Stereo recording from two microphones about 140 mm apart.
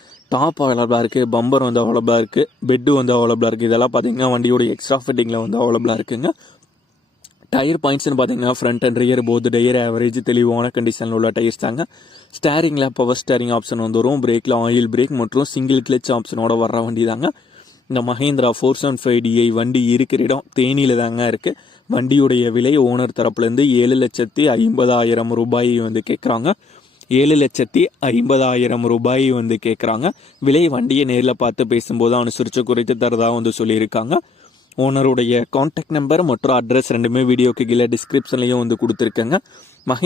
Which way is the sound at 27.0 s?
50° left (ahead or behind).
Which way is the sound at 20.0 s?
40° left (ahead or behind).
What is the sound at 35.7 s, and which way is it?
A man's voice, 40° left (ahead or behind).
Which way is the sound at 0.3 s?
30° left (ahead or behind).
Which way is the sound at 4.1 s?
25° left (ahead or behind).